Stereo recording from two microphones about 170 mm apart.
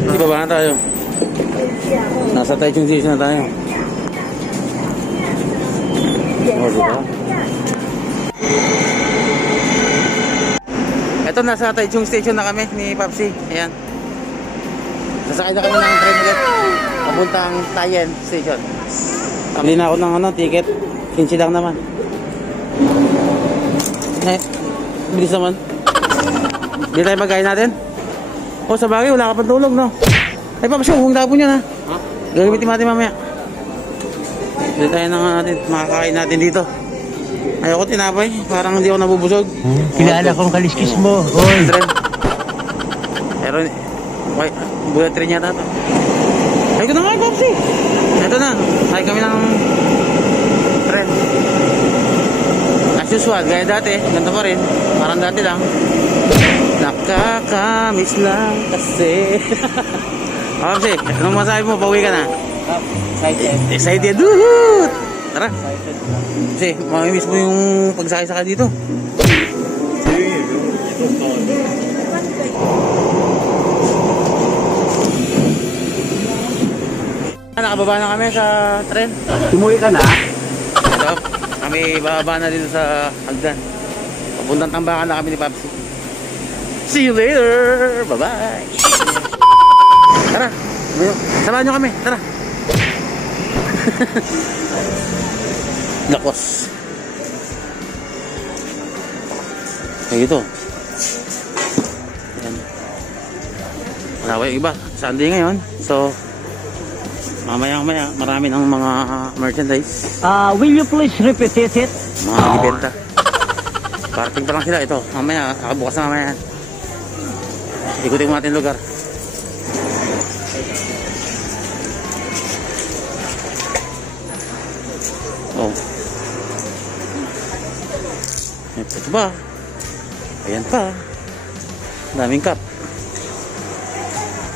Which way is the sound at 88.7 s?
Centre (ahead or behind).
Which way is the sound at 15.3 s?
20° left (ahead or behind).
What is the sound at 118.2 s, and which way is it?
Speech, 5° right (ahead or behind).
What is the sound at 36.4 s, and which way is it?
A man's voice, 15° right (ahead or behind).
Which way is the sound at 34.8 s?
10° right (ahead or behind).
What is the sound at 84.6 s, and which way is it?
Speech, 5° left (ahead or behind).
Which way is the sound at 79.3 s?
Centre (ahead or behind).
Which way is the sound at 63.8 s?
Centre (ahead or behind).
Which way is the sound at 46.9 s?
35° right (ahead or behind).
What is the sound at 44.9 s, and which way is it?
Speech, 10° right (ahead or behind).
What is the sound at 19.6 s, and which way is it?
Speech, 5° left (ahead or behind).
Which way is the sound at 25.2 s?
Centre (ahead or behind).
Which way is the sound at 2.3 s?
20° left (ahead or behind).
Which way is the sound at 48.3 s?
5° right (ahead or behind).